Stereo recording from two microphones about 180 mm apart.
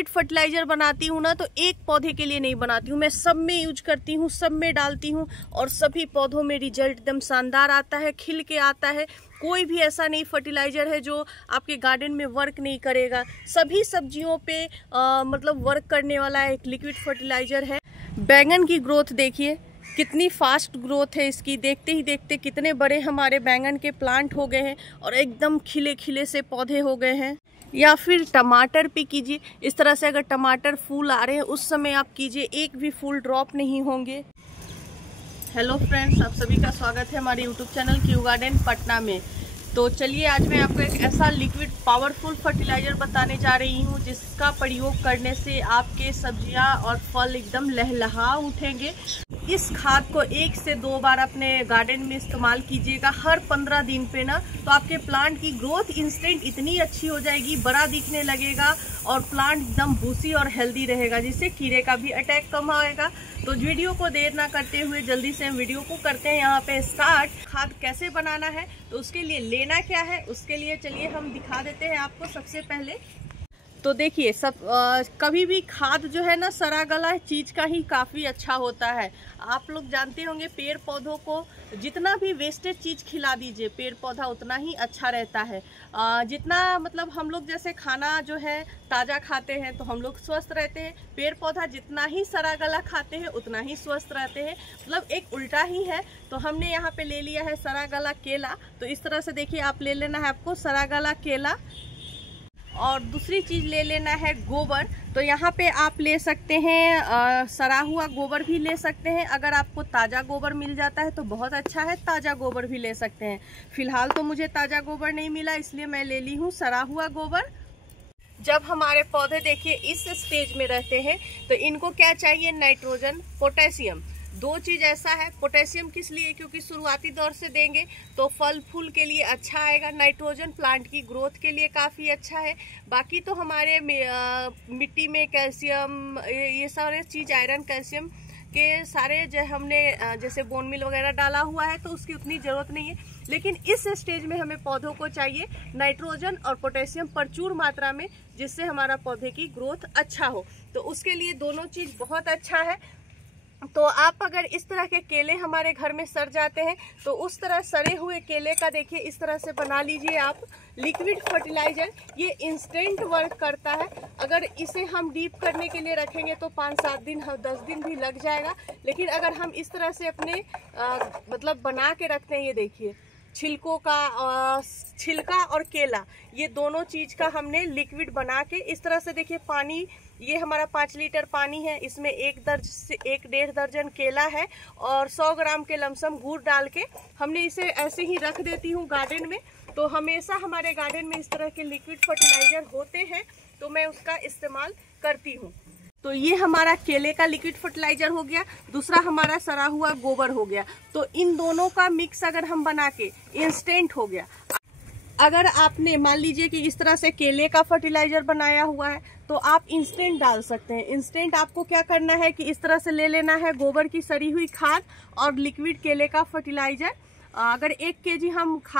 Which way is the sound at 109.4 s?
5° right (ahead or behind).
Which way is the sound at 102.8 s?
5° right (ahead or behind).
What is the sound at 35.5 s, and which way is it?
Speech, 5° right (ahead or behind).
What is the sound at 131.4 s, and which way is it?
Speech, 50° right (ahead or behind).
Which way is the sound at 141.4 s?
15° right (ahead or behind).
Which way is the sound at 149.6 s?
25° right (ahead or behind).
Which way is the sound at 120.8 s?
30° right (ahead or behind).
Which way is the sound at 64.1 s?
5° right (ahead or behind).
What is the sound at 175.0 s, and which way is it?
Speech, centre (ahead or behind).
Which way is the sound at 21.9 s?
Centre (ahead or behind).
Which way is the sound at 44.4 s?
5° right (ahead or behind).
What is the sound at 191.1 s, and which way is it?
Speech, 25° right (ahead or behind).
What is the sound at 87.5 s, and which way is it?
A woman's voice, 10° right (ahead or behind).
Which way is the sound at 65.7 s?
5° right (ahead or behind).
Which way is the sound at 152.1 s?
5° right (ahead or behind).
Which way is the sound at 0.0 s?
Centre (ahead or behind).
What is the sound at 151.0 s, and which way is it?
Speech, 45° right (ahead or behind).